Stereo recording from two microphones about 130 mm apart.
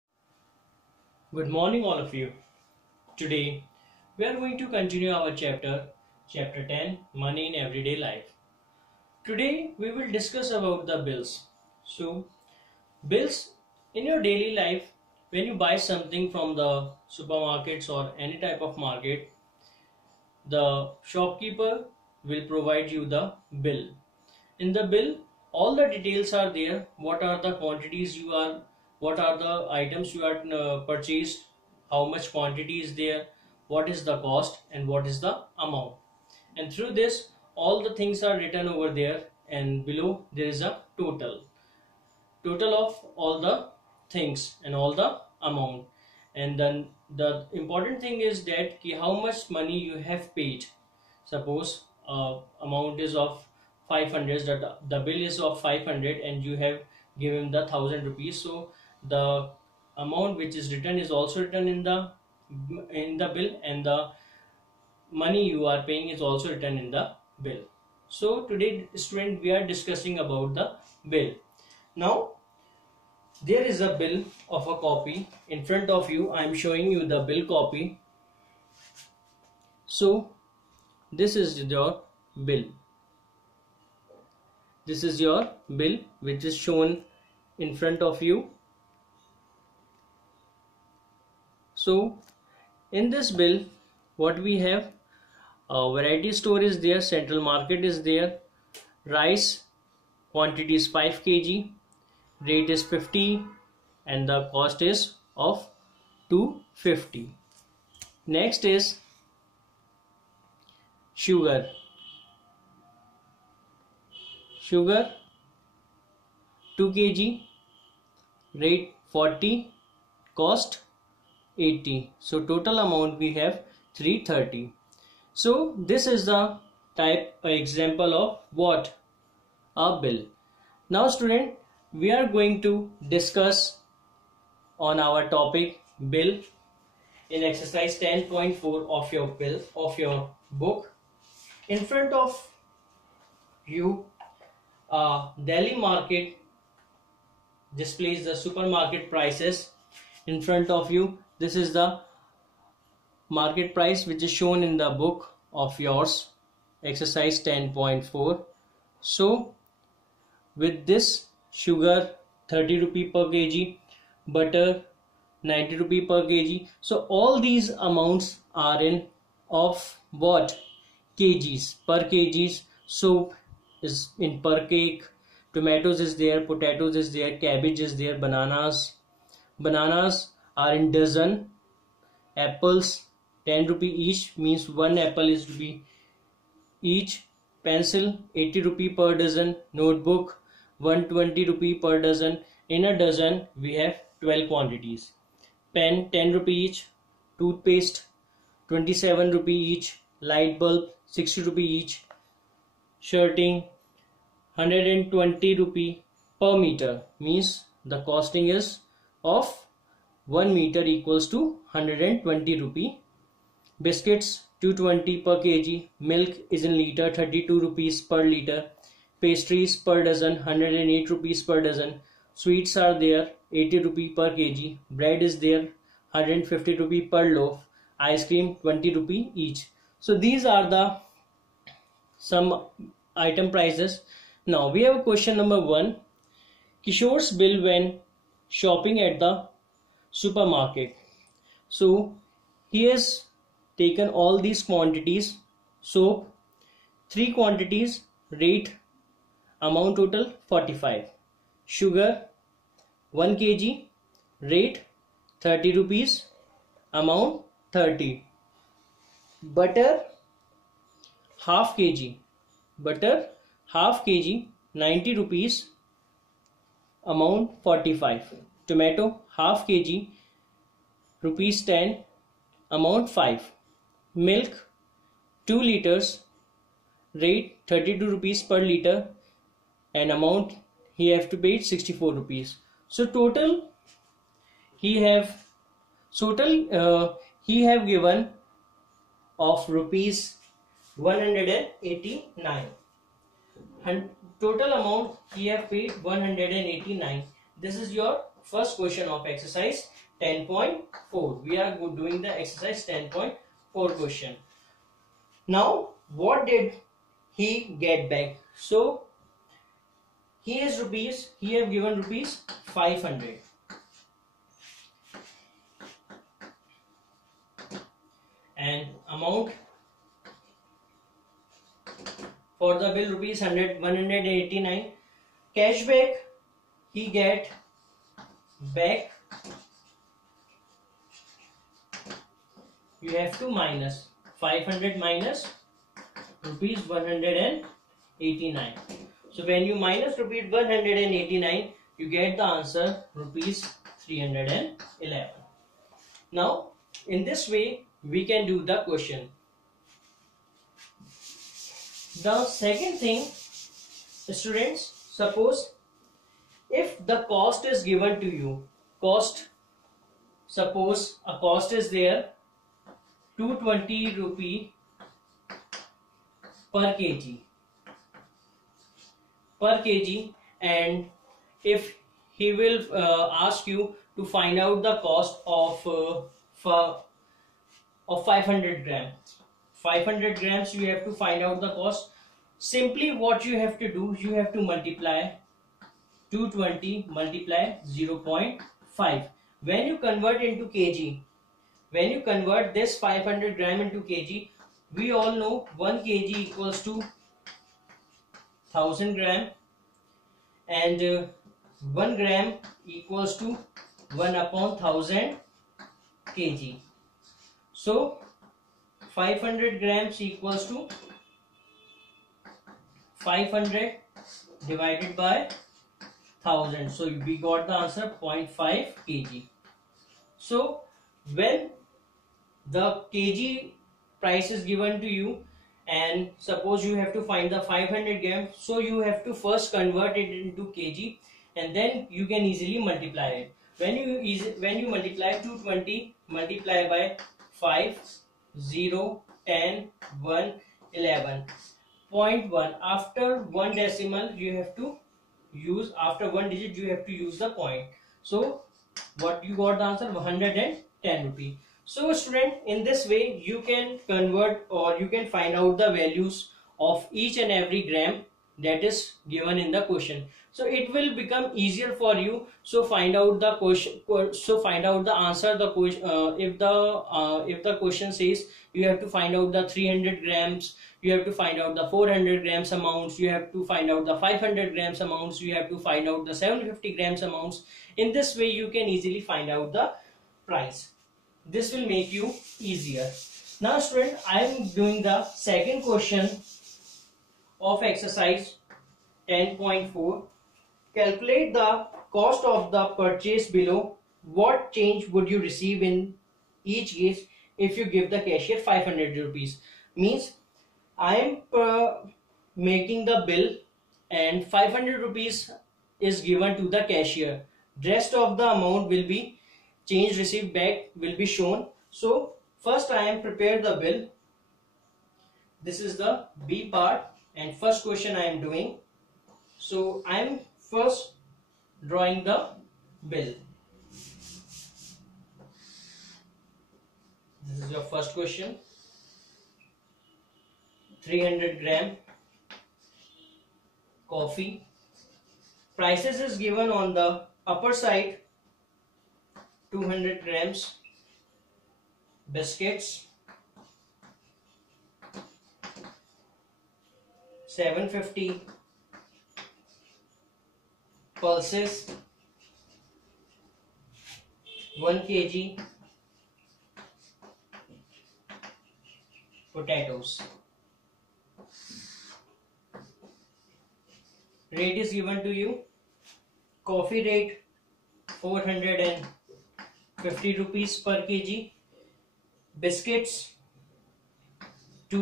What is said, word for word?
Good morning all of you. Today we are going to continue our chapter, chapter ten, Money in Everyday Life. Today we will discuss about the bills. So bills in your daily life, when you buy something from the supermarkets or any type of market, the shopkeeper will provide you the bill. In the bill, all the details are there. What are the quantities you are, what are the items you are uh, purchased, how much quantity is there, what is the cost and what is the amount. And through this, all the things are written over there, and below there is a total. Total of all the things and all the amount. And then the important thing is that ki how much money you have paid. Suppose uh, amount is of five hundred, that the bill is of five hundred and you have given the one thousand rupees. So the amount which is written is also written in the in the bill, and the money you are paying is also written in the bill. So today, student, we are discussing about the bill. Now there is a bill of a copy in front of you. I am showing you the bill copy. So this is your bill. This is your bill which is shown in front of you. So in this bill, what we have, a variety store is there, central market is there, rice quantity is five kilograms, rate is fifty and the cost is of two fifty. Next is sugar. Sugar two kilograms, rate forty, cost eighty. So total amount we have three thirty. So this is the type uh, example of what? A bill. Now student, we are going to discuss on our topic bill in exercise ten point four of your bill of your book. In front of you, uh, Delhi market displays the supermarket prices. In front of you, this is the market price which is shown in the book of yours, exercise ten point four. So with this, sugar thirty rupees per kg, butter ninety rupees per kg. So all these amounts are in of what? Kgs, per kgs. Soup is in per cake, tomatoes is there, potatoes is there, cabbage is there, bananas. Bananas are in dozen, apples ten rupees each, means one apple is to be each. Pencil eighty rupees per dozen, notebook one hundred twenty rupees per dozen. In a dozen we have twelve quantities. Pen ten rupees each, toothpaste twenty-seven rupees each, light bulb sixty rupees each, shirting one hundred twenty rupees per meter, means the costing is of one meter equals to one hundred twenty rupees. Biscuits two hundred twenty per kg, milk is in liter thirty-two rupees per liter, pastries per dozen one hundred eight rupees per dozen, sweets are there eighty rupees per kg, bread is there one hundred fifty rupees per loaf, ice cream twenty rupees each. So these are the some item prices. Now we have a question number one. Kishore's bill when shopping at the supermarket. So he has taken all these quantities. Soap three quantities, rate amount total forty-five. Sugar one kilogram, rate thirty rupees, amount thirty. Butter half kg, butter half kg ninety rupees, amount forty-five. Tomato half kg rupees ten, amount five. Milk two liters, rate thirty-two rupees per liter, and amount he have to pay sixty-four rupees. So total he have total uh, he have given of rupees one hundred eighty-nine. Total amount he have paid one hundred eighty-nine. This is your first question of exercise ten point four. We are doing the exercise ten point four question. Now what did he get back? So he is rupees, he have given rupees five hundred. And amount for the bill rupees one hundred eighty-nine. Cashback he get back, you have to minus five hundred minus rupees one hundred eighty-nine. So when you minus rupees one hundred eighty-nine, you get the answer rupees three hundred eleven. Now in this way we can do the question. The second thing, students, suppose if the cost is given to you, cost, suppose a cost is there two hundred twenty rupee per kg per kg, and if he will uh, ask you to find out the cost of uh, for of five hundred grams. five hundred grams you have to find out the cost. Simply what you have to do, you have to multiply two hundred twenty multiply zero point five. When you convert into kg, when you convert this five hundred gram into kg, we all know one kg equals to one thousand gram, and uh, one gram equals to one upon one thousand kg. So five hundred grams equals to five hundred divided by one thousand. So we got the answer zero point five kg. So when the kg price is given to you and suppose you have to find the five hundred grams, so you have to first convert it into kg and then you can easily multiply it. When you easy, when you multiply two hundred twenty multiply by five, zero, ten, one, eleven, zero point one. After one decimal you have to use, after one digit you have to use the point. So what you got the answer one hundred ten rupee. So student, in this way you can convert or you can find out the values of each and every gram that is given in the question. So it will become easier for you. So find out the question. So find out the answer. The question. Uh, if the uh, if the question says you have to find out the three hundred grams, you have to find out the four hundred grams amounts, you have to find out the five hundred grams amounts, you have to find out the seven hundred fifty grams amounts. In this way you can easily find out the price. This will make you easier. Now student, I am doing the second question of exercise ten point four. Calculate the cost of the purchase below. What change would you receive in each case if you give the cashier five hundred rupees? Means I am uh, making the bill and five hundred rupees is given to the cashier. Rest of the amount will be change received back will be shown. So first I am prepare the bill. This is the B part and first question I am doing. So I am first drawing the bill. This is your first question. three hundred gram coffee. Prices is given on the upper side. two hundred grams biscuits, seven hundred fifty pulses, one kilogram potatoes. Rate is given to you. Coffee rate four hundred fifty rupees per kg. Biscuits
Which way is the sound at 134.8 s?
30° right (ahead or behind).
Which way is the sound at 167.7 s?
35° right (ahead or behind).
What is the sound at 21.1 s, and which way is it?
Speech, 55° right (ahead or behind).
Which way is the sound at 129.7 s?
30° right (ahead or behind).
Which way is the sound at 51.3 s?
50° right (ahead or behind).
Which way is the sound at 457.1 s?
60° right (ahead or behind).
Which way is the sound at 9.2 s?
60° right (ahead or behind).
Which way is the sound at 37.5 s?
55° right (ahead or behind).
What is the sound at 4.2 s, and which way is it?
Speech, 50° right (ahead or behind).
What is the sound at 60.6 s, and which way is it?
Speech, 50° right (ahead or behind).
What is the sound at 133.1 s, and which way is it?
Speech, 35° right (ahead or behind).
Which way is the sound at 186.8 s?
30° right (ahead or behind).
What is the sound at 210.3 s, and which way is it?
Speech, 30° right (ahead or behind).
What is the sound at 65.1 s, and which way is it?
Speech, 50° right (ahead or behind).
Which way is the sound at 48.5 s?
55° right (ahead or behind).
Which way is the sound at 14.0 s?
55° right (ahead or behind).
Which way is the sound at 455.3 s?
60° right (ahead or behind).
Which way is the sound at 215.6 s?
30° right (ahead or behind).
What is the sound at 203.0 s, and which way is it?
Speech, 55° right (ahead or behind).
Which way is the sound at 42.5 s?
55° right (ahead or behind).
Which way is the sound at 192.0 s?
30° right (ahead or behind).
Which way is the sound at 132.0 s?
55° right (ahead or behind).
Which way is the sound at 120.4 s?
30° right (ahead or behind).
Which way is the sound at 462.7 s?
60° right (ahead or behind).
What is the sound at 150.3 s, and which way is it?
Speech, 55° right (ahead or behind).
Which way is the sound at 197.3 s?
30° right (ahead or behind).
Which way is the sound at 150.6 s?
30° right (ahead or behind).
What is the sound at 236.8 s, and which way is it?
Speech, 45° right (ahead or behind).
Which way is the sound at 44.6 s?
50° right (ahead or behind).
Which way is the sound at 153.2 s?
30° right (ahead or behind).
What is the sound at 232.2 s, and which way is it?
Speech, 35° right (ahead or behind).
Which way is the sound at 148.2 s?
50° right (ahead or behind).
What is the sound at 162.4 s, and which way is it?
Speech, 45° right (ahead or behind).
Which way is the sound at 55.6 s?
55° right (ahead or behind).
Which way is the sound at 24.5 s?
55° right (ahead or behind).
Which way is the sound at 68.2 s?
60° right (ahead or behind).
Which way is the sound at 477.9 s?
60° right (ahead or behind).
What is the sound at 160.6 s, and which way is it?
Speech, 35° right (ahead or behind).